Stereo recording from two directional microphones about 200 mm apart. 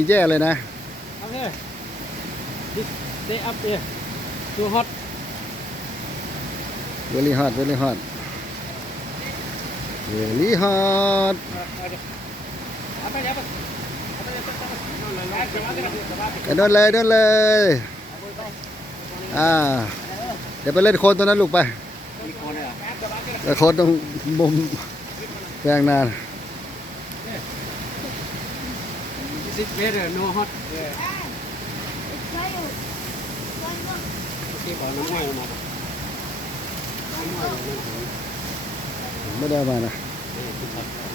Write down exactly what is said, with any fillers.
แย่เลยนะโอเค this stay up here too hot very hot very hot very hotกระโดดเลยโดดเลยอ่าเดี๋ยวไปเล่นโคนตัวนั้นลูกไปโคนตรงมุมแปลงนานIs it better? No hot. Yeah. It's fire. Okay, bảo nó ngoài mà. Nó ngoài mà. Mới đeo vào nè.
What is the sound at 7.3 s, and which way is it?
Speech, 5° left (ahead or behind).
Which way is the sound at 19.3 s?
10° left (ahead or behind).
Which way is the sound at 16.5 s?
15° left (ahead or behind).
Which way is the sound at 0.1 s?
10° left (ahead or behind).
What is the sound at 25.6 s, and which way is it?
Speech, 10° left (ahead or behind).